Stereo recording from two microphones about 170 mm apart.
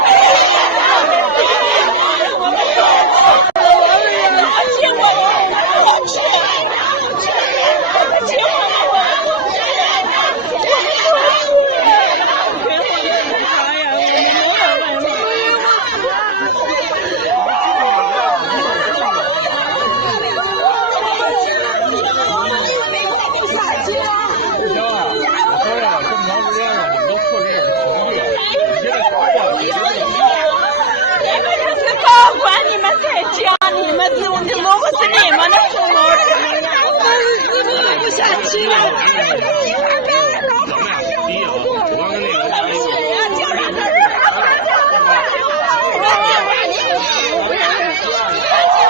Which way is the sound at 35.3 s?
55° left (ahead or behind).